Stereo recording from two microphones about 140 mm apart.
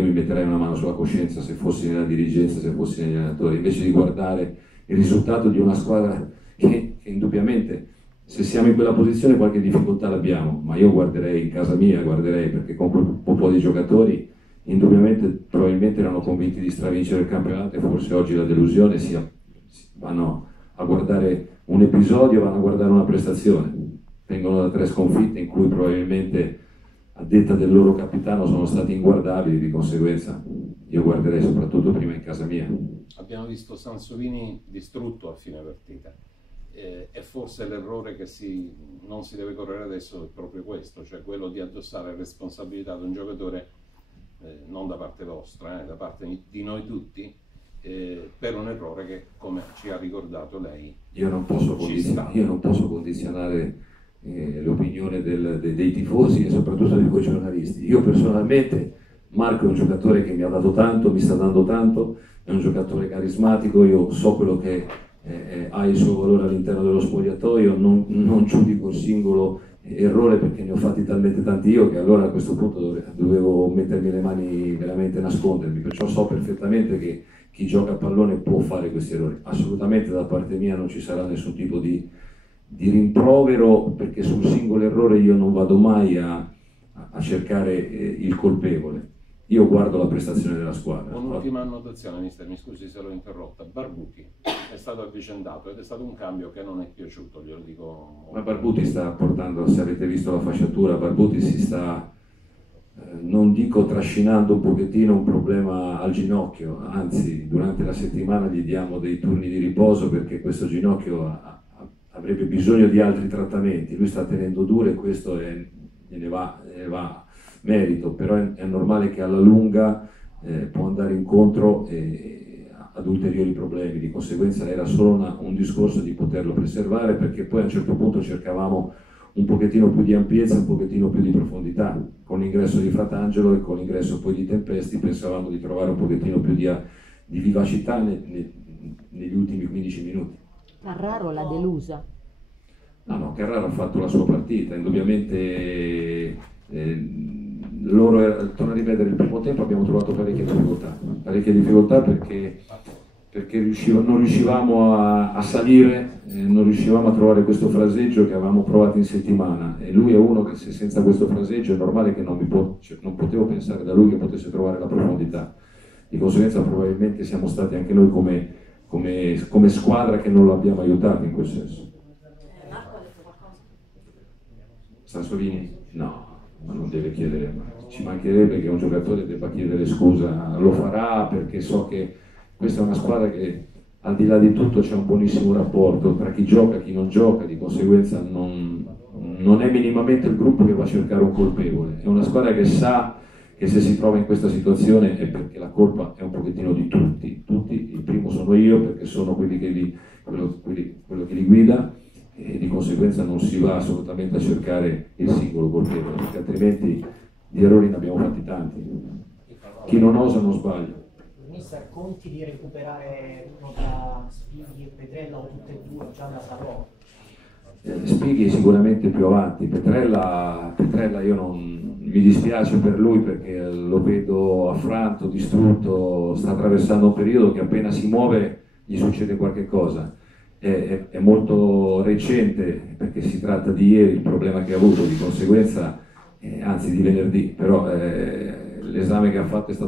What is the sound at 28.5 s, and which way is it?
A man's voice, 5° left (ahead or behind).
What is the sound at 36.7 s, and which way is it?
Speech, 25° left (ahead or behind).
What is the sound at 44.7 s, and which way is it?
Speech, 25° left (ahead or behind).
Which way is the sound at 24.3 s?
5° left (ahead or behind).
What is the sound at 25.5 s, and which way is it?
A man's voice, 5° left (ahead or behind).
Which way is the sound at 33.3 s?
30° left (ahead or behind).